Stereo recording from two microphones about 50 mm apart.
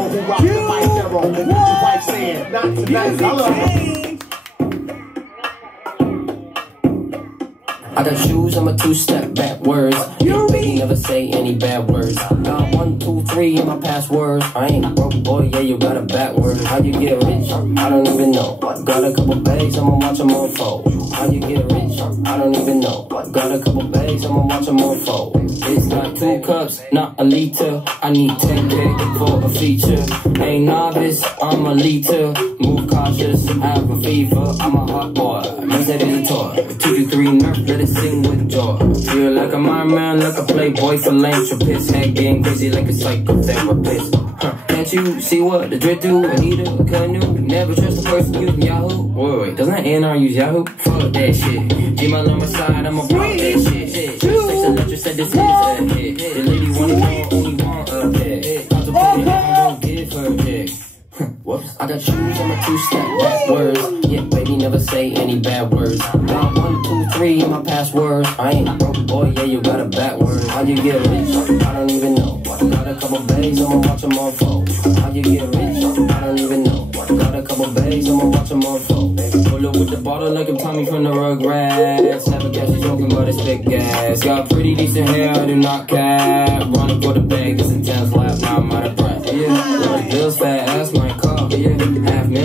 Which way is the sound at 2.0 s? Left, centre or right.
Right.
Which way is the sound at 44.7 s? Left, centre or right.
Right.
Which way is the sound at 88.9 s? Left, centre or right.
Centre.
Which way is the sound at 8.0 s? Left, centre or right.
Right.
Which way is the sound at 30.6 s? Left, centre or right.
Right.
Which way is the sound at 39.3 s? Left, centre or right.
Right.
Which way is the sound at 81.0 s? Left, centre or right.
Centre.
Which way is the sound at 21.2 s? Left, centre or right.
Right.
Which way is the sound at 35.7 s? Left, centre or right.
Right.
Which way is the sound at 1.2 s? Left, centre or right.
Centre.